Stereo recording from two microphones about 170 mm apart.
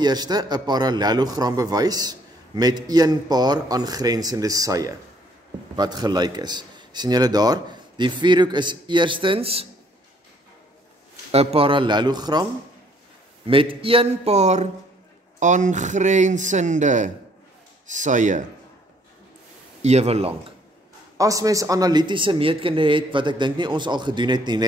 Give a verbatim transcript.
Eerste, 'n parallelogram bewys met een paar aangrensende sye wat gelyk is. Sien julle daar? Die vierhoek is eerstens 'n parallelogram met een paar aangrensende sye ewe lank. As mens analitiese meetkunde het, wat ek dink nie ons al gedoen het nie,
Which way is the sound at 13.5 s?
30° right (ahead or behind).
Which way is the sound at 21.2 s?
20° right (ahead or behind).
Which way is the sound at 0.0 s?
25° right (ahead or behind).